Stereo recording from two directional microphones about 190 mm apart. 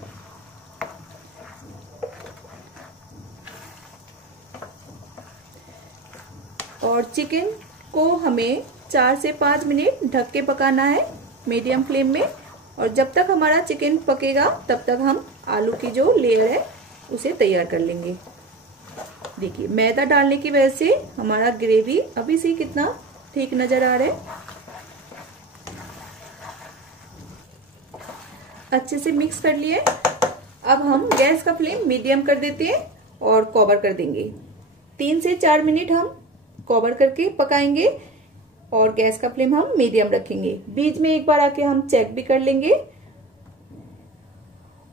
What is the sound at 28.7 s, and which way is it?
Speech, 60° right (ahead or behind).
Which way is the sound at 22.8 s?
45° right (ahead or behind).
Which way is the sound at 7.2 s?
55° right (ahead or behind).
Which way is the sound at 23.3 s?
55° right (ahead or behind).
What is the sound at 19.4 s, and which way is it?
Speech, 60° right (ahead or behind).